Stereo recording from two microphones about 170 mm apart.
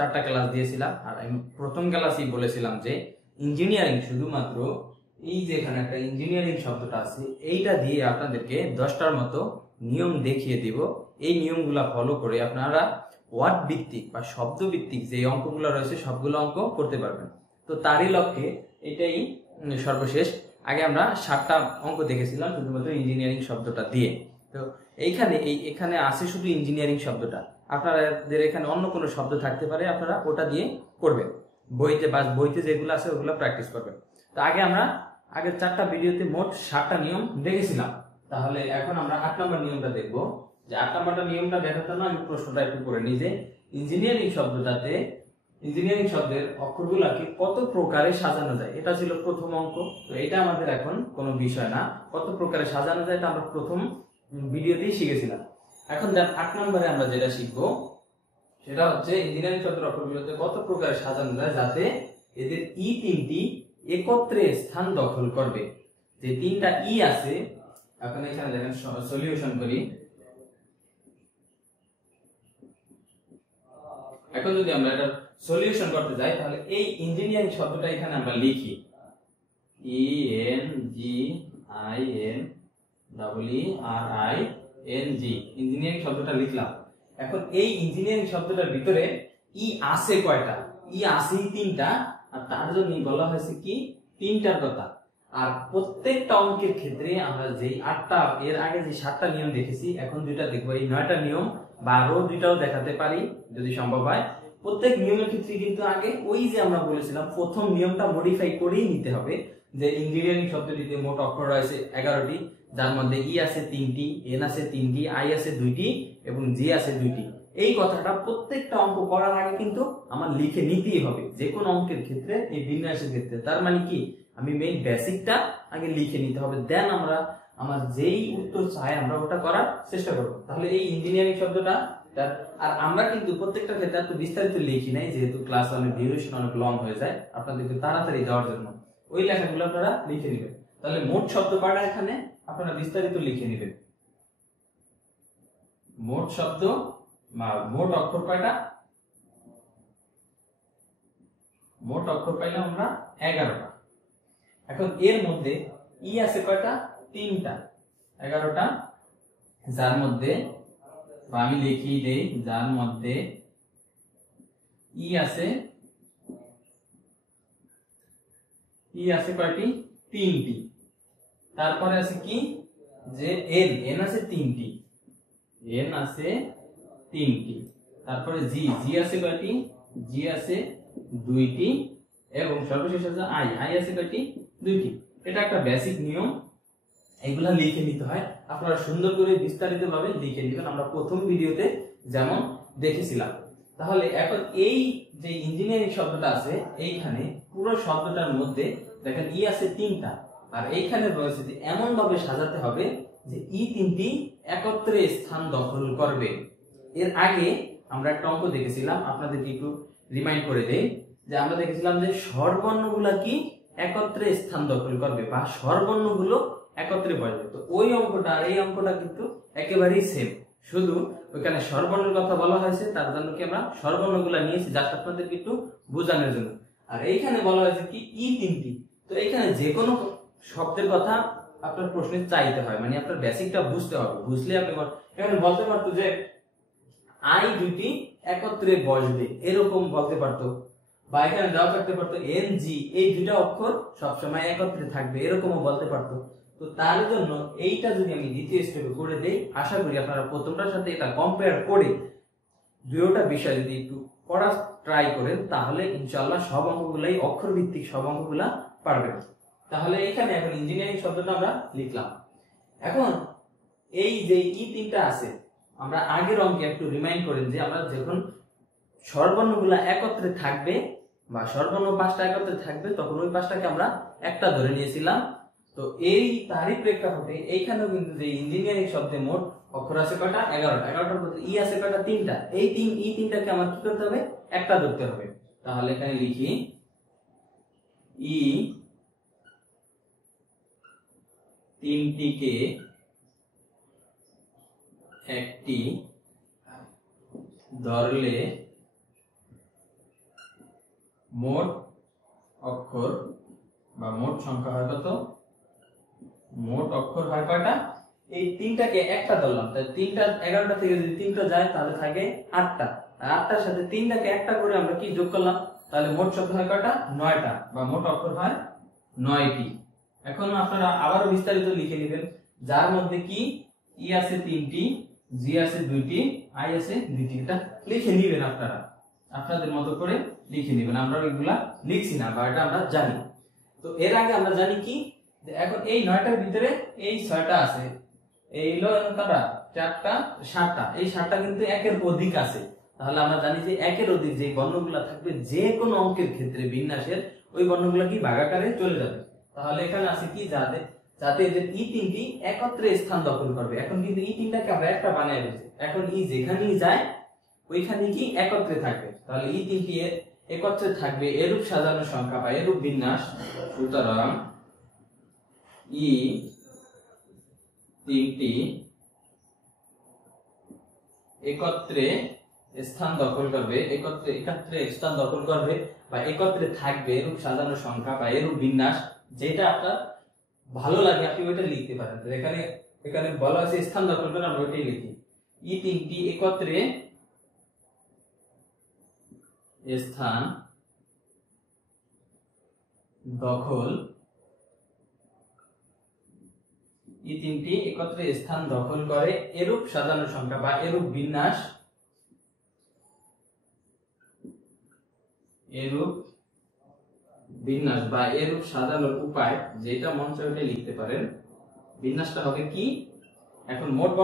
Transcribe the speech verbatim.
চারটা ক্লাস দিয়েছিলাম আর আমি প্রথম ক্লাসেই বলেছিলাম যে ইঞ্জিনিয়ারিং শুধুমাত্র এই যে এখানে একটা ইঞ্জিনিয়ারিং শব্দটা আছে এইটা দিয়ে আপনাদেরকে দশটার মতো নিয়ম দেখিয়ে দিব। এই নিয়মগুলা ফলো করে আপনারা ওয়ার্ড ভিত্তিক বা শব্দ ভিত্তিক যে অঙ্কগুলো রয়েছে সবগুলো অঙ্ক করতে পারবেন। তো তারই লক্ষ্যে এটাই সর্বশেষ। আগে আমরা সাতটা অঙ্ক দেখেছিলাম শুধুমাত্র ইঞ্জিনিয়ারিং শব্দটা দিয়ে। তো এইখানে এই এখানে আছে শুধু ইঞ্জিনিয়ারিং শব্দটা, আপনাদের এখানে অন্য কোনো শব্দ থাকতে পারে, আপনারা ওটা দিয়ে করবেন। বইতে বা বইতে যেগুলো আছে ওগুলো প্র্যাকটিস করবেন। তো আগে আমরা আগের চারটা ভিডিওতে মোট সাতটা নিয়ম দেখেছিলাম, তাহলে এখন আমরা আট নম্বর নিয়মটা দেখব। যে আট নম্বরটা নিয়মটা দেখার জন্য আমি প্রশ্নটা একটু করে নিই যে ইঞ্জিনিয়ারিং শব্দটাতে ইঞ্জিনিয়ারিং শব্দের অক্ষরগুলোকে কত প্রকারে সাজানো যায়, এটা ছিল প্রথম অঙ্ক। তো এটা আমাদের এখন কোনো বিষয় না, কত প্রকারে সাজানো যায় তা আমরা প্রথম ভিডিওতেই শিখেছিলাম। এখন দেন আট নম্বরে আমরা যেটা শিখবো সেটা হচ্ছে ইঞ্জিনিয়ারিং শব্দের অক্ষরগুলোতে কত প্রকারে সাজানো যায় যাতে এদের ই তিনটি একত্রে স্থান দখল করবে। যে তিনটা ই আছে, এখন এখানে দেখেন সলিউশন করি। এখন যদি আমরা এটা সলিউশন করতে যাই তাহলে এই ইঞ্জিনিয়ারিং শব্দটা এখানে আমরা লিখি E N G I N double E R I N G, engineering শব্দটা লিখলাম। এখন এই ইঞ্জিনিয়ারিং শব্দটার ভিতরে ই আছে কয়টা? ই আছে তিনটা, আর তার জন্য বলা হয়েছে কি তিনটার কথা। আর প্রত্যেকটা অঙ্কের ক্ষেত্রে আমরা যে আটটা এর আগে যে সাতটা নিয়ম দেখেছি, এখন দুইটা দেখবো, এই নয়টা নিয়ম বা আরো দুইটাও দেখাতে পারি যদি সম্ভব হয়। প্রত্যেক নিয়মের ক্ষেত্রে কিন্তু আগে ওই যে আমরা বলেছিলাম প্রথম নিয়মটা মডিফাই করেই নিতে হবে। যে ইঞ্জিনিয়ারিং শব্দটিতে মোট অক্ষর রয়েছে এগারোটি, যার মধ্যে ই আছে তিনটি, এন আছে তিনটি, আই আছে দুইটি এবং জি আছে দুইটি। এই কথাটা প্রত্যেকটা অঙ্ক করার আগে কিন্তু আমার লিখে নিতেই হবে, যে কোনো অঙ্কের ক্ষেত্রে, এই বিন্যাসের ক্ষেত্রে। তার মানে কি আমি মেইন বেসিকটা আগে লিখে নিতে হবে, দেন আমরা আমার যেই উত্তর চাই আমরা ওটা করার চেষ্টা করবো। তাহলে এই ইঞ্জিনিয়ারিং শব্দটা, আর আমরা কিন্তু প্রত্যেকটা ক্ষেত্রে এত বিস্তারিত লিখি নাই, যেহেতু ক্লাস ওয়ানের ডিউরেশন অনেক লং হয়ে যায়, আপনাদেরকে তাড়াতাড়ি দেওয়ার জন্য ওই লেখাগুলো আপনারা লিখে নেবেন। তাহলে মোট শব্দ কয়টা এখানে আপনারা বিস্তারিত লিখে নেবেন। মোট শব্দ মোট অক্ষর কয়টা? মোট অক্ষর পাইলাম আমরা এগারোটা। এখন এর মধ্যে ই আছে কয়টা? তিনটা, এগারোটা, যার মধ্যে আমি লিখি দেই, যার মধ্যে ই আছে ই আছে কয়টি? তিনটি। তারপরে আছে কি যে এন এন আছে তিনটি, এন আছে তিনটি। তারপরে জি জি আছে কয়টি? জি আছে দুইটি। এবং সর্বশেষ আছে আই আই আছে কয়টি? দুইটি। এটা একটা বেসিক নিয়ম, এগুলা লিখে নিতে হয়। আপনারা সুন্দর করে বিস্তারিত ভাবে লিখে নেবেন, আমরা প্রথম ভিডিওতে যেমন দেখেছিলাম। তাহলে এখন এই যে ইঞ্জিনিয়ারিং শব্দটা আছে এইখানে পুরো শব্দটার মধ্যে দেখেন ই আছে তিনটা, আর এইখানে রয়েছে যে এমন ভাবে সাজাতে হবে যে ই তিনটি একত্রে স্থান দখল করবে। এর আগে আমরা একটা অঙ্ক দেখেছিলাম, আপনাদেরকে একটু রিমাইন্ড করে দেই যে আমরা দেখেছিলাম যে স্বরবর্ণগুলা কি একত্রে স্থান দখল করবে বা স্বরবর্ণগুলো একত্রে বসবে। তো ওই অঙ্কটা আর এই অঙ্কটা কিন্তু একেবারেই সেম, শুধু ওইখানে স্বরবর্ণের কথা বলা হয়েছে, তার জন্য কি আমরা স্বরবর্ণগুলা নিয়েছি জাস্ট আপনাদেরকে একটু বোঝানোর জন্য। আর এইখানে বলা হয়েছে কি ই তিনটি। তো এইখানে যে কোনো শব্দের কথা আপনার প্রশ্নে চাইতে হয়, মানে আপনার বেসিকটা বুঝতে হবে, বুঝলে আপনি এখানে বলতে পারতো যে আই দুটি একত্রে বসবে, এরকম বলতে পারতো, বা এখানে দেওয়া থাকতে পারতো এন জি এই দুইটা অক্ষর সবসময় একত্রে থাকবে, এরকমও বলতে পারতো। তো তার জন্য এইটা যদি আমি দ্বিতীয় স্টেপে করে দেই, আশা করি আপনারা প্রথমটার সাথে এটা কম্পেয়ার করে দুটোটা বিষয় যদি একটু পড়া ট্রাই করেন তাহলে ইনশাআল্লাহ সব অঙ্কগুলাই অক্ষর ভিত্তিক সব অঙ্কগুলা পারবেন। তাহলে এখানে এখন ইঞ্জিনিয়ারিং শব্দটা আমরা লিখলাম। এখন এই যে ই তিনটা আছে, আমরা আগের অঙ্কে একটু রিমাইন্ড করেন যে আমরা যখন স্বরবর্ণগুলা একত্রে থাকবে বা স্বরবর্ণ পাঁচটা একত্রে থাকবে তখন ওই পাঁচটাকে আমরা একটা ধরে নিয়েছিলাম। তো এই তারই প্রেক্ষাপটে এইখানেও কিন্তু যে ইঞ্জিনিয়ারিং শব্দে মোট অক্ষর আছে কয়টা? এগারোটা। এগারোটার মধ্যে ই আছে কয়টা? তিনটা। এই তিন ই তিনটাকে আমার কি করতে হবে? একটা ধরতে হবে। তাহলে এখানে লিখি ই তিনটিকে একটি ধরলে মোট অক্ষর বা মোট সংখ্যা হয় কত? মোট অক্ষর হয় কয়টা? এই তিনটাকে একটা ধরলাম, তাই তিনটা এগারোটা থেকে যদি তিনটা যায় তাহলে থাকে আটটা। আর আটটার সাথে তিনটাকে একটা করে আমরা কি যোগ করলাম, তাহলে মোট শব্দ হয় কয়টা? নয়টা, বা মোট অক্ষর হয় নয়টি। এখন আপনারা আবারও বিস্তারিত লিখে নেবেন, যার মধ্যে কি ই আছে তিনটি, জি আছে দুইটি, আই আছে দুইটি। এটা লিখে নিবেন আপনারা আপনাদের মতো করে লিখে নেবেন, আমরা এগুলা লিখছি না বা এটা আমরা জানি। তো এর আগে আমরা জানি কি এখন এই নয়টার ভিতরে এই ছয়টা আছে, এই হলো কটা? চারটা, সাতটা। এই সাতটা কিন্তু একের অধিক আছে, তাহলে আমরা জানি যে একের অধিক যে বর্ণগুলা থাকবে যে কোনো অঙ্কের ক্ষেত্রে বিন্যাসের ওই বর্ণগুলা কি ভাগাকারে চলে যাবে। তাহলে এখানে আছে কি যাতে যাতে এদের ই তিনটি একত্রে স্থান দখল করবে। এখন কিন্তু ই তিনটাকে আমরা একটা বানিয়ে দিয়েছি, এখন ই যেখানেই যায় ওইখানে কি একত্রে থাকবে। তাহলে ই তিনটি একত্রে থাকবে এরূপ সাজানো সংখ্যা বা এরূপ বিন্যাস। সুতরাং ই তিনটি একত্রে স্থান দখল করবে, একত্রে একত্রে স্থান দখল করবে বা একত্রে থাকবে এরূপ সাজানো সংখ্যা বা এরূপ বিন্যাস। যেটা আপনার ভালো লাগে আপনি ওইটা লিখতে পারেন। এখানে এখানে বলা আছে স্থান দখল করে, আমরা ওইটাই লিখি। ই তিনটি একত্রে স্থান দখল, ই তিনটি একত্রে স্থান দখল করে এরূপ সাজানো সংখ্যা বা এরূপ বিন্যাস, এরূপ বিন্যাস বা এরূপ সাজানোর উপায়, যেটা মন চায় ওটা লিখতে পারেন। বিন্যাসটা হবে কি? এখন মোট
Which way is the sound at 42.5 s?
20° left (ahead or behind).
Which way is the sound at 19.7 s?
5° left (ahead or behind).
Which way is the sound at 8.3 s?
Centre (ahead or behind).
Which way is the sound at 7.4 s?
15° left (ahead or behind).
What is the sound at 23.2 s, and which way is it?
Speech, centre (ahead or behind).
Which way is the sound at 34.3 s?
10° left (ahead or behind).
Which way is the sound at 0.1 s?
5° left (ahead or behind).